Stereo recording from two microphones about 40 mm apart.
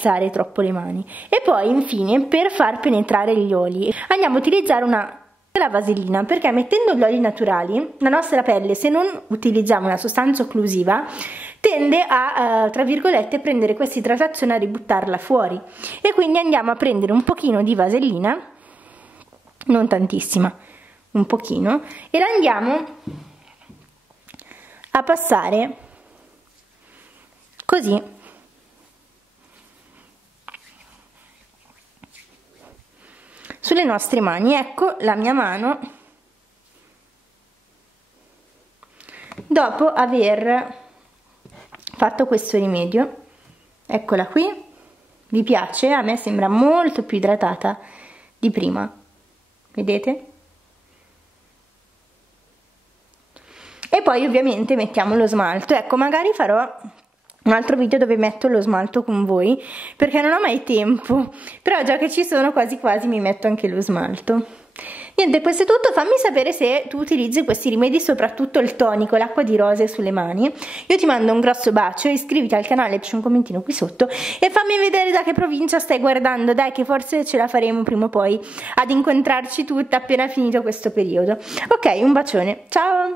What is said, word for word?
usare troppo le mani. E poi infine, per far penetrare gli oli, andiamo a utilizzare una la vasellina, perché mettendo gli oli naturali la nostra pelle, se non utilizziamo una sostanza occlusiva, tende a, uh, tra virgolette, prendere questa idratazione, a ributtarla fuori, e quindi andiamo a prendere un pochino di vasellina, non tantissima, un pochino, e la andiamo a passare così sulle nostre mani. Ecco la mia mano dopo aver fatto questo rimedio, eccola qui. Vi piace? A me sembra molto più idratata di prima, vedete? E poi ovviamente mettiamo lo smalto. Ecco, magari farò un altro video dove metto lo smalto con voi, perché non ho mai tempo, però già che ci sono quasi quasi mi metto anche lo smalto. Niente, questo è tutto. Fammi sapere se tu utilizzi questi rimedi, soprattutto il tonico, l'acqua di rose sulle mani. Io ti mando un grosso bacio, iscriviti al canale, lascia un commentino qui sotto e fammi vedere da che provincia stai guardando, dai, che forse ce la faremo prima o poi ad incontrarci tutte appena finito questo periodo. Ok, un bacione, ciao!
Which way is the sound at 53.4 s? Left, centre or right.
Centre.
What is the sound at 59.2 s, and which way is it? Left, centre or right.
A woman's voice, right.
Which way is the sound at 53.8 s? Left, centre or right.
Right.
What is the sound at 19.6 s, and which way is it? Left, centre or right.
A woman's voice, right.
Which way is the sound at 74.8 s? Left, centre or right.
Right.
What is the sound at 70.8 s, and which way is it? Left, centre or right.
A woman's voice, centre.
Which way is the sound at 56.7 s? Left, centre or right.
Centre.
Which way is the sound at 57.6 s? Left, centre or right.
Right.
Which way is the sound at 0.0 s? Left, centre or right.
Right.